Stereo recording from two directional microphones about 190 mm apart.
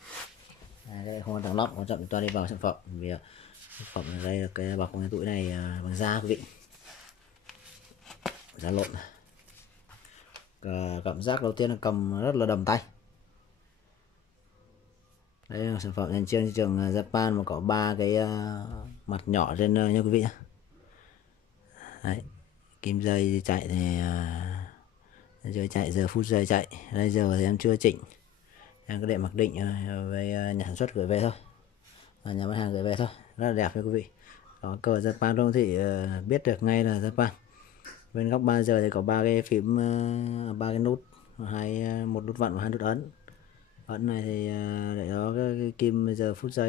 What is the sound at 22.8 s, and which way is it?
Speech, 45° left (ahead or behind).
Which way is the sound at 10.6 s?
35° left (ahead or behind).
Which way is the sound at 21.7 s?
45° left (ahead or behind).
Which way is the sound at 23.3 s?
45° left (ahead or behind).